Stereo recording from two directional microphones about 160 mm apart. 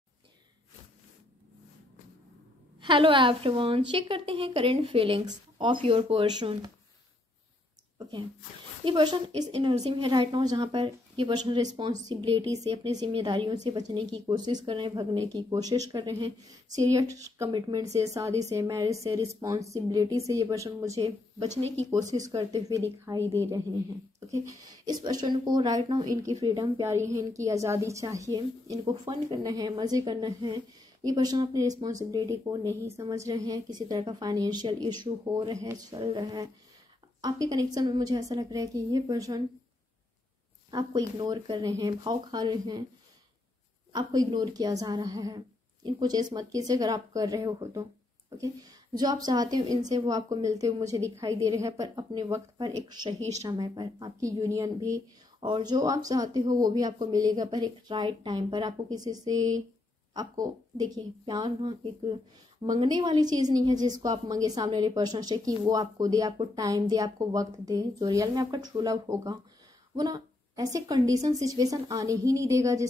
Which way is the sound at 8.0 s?
30° right (ahead or behind).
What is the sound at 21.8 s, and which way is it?
Speech, 25° right (ahead or behind).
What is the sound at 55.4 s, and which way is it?
A woman's voice, 30° right (ahead or behind).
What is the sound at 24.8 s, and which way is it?
Speech, 25° right (ahead or behind).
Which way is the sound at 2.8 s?
30° right (ahead or behind).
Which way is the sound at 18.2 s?
20° right (ahead or behind).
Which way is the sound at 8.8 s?
30° right (ahead or behind).